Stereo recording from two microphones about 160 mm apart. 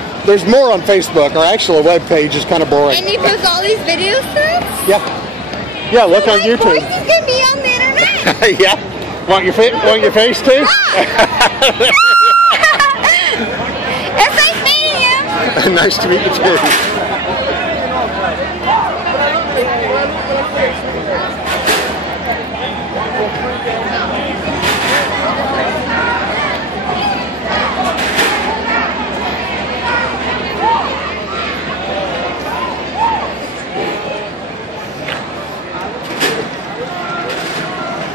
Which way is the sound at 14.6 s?
35° left (ahead or behind).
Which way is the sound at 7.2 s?
50° right (ahead or behind).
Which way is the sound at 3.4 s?
70° right (ahead or behind).